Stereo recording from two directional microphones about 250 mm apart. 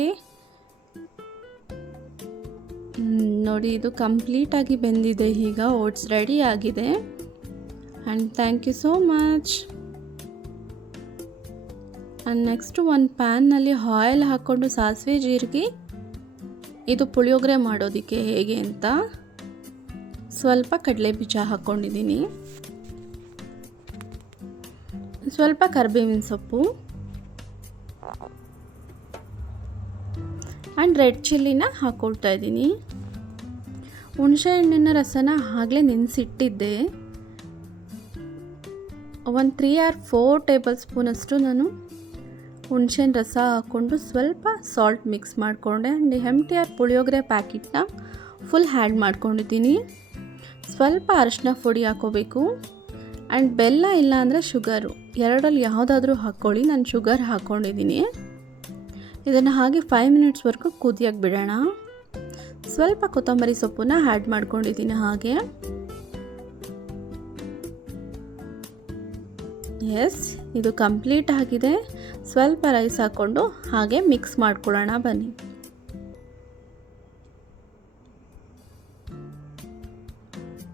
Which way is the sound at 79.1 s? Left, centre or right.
Centre.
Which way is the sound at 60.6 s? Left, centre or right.
Right.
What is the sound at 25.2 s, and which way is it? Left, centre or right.
A woman's voice, centre.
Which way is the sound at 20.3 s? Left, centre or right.
Right.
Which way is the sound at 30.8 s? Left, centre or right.
Centre.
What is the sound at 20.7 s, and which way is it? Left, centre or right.
A woman's voice, right.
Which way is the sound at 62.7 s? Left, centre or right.
Centre.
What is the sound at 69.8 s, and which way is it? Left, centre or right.
Speech, right.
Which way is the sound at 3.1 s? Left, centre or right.
Centre.